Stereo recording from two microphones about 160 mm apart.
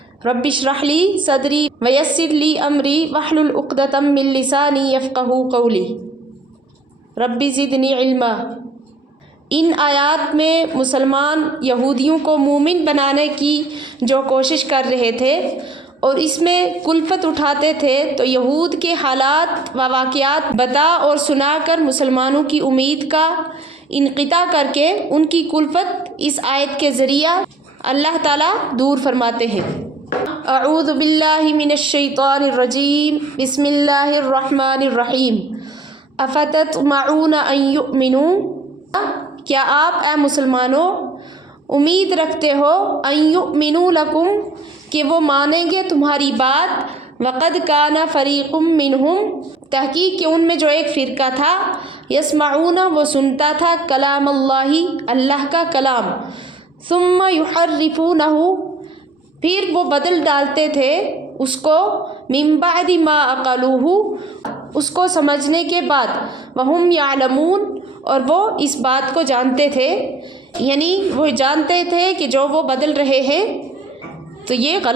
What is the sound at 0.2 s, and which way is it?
A woman's voice, 30° right (ahead or behind).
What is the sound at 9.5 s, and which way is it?
A woman's voice, 30° right (ahead or behind).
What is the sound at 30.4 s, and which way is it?
A woman's voice, 25° right (ahead or behind).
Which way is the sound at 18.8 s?
30° right (ahead or behind).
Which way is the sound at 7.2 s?
30° right (ahead or behind).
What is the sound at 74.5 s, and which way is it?
A woman's voice, 35° right (ahead or behind).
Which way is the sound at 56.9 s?
30° right (ahead or behind).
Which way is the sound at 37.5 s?
30° right (ahead or behind).